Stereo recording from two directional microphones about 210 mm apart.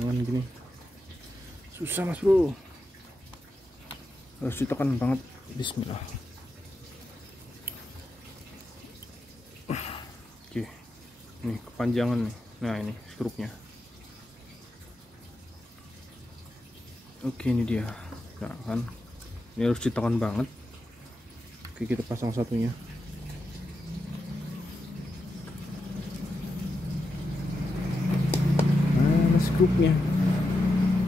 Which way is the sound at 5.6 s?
25° left (ahead or behind).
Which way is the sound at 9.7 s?
30° left (ahead or behind).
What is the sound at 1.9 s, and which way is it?
Speech, 10° right (ahead or behind).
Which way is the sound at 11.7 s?
Centre (ahead or behind).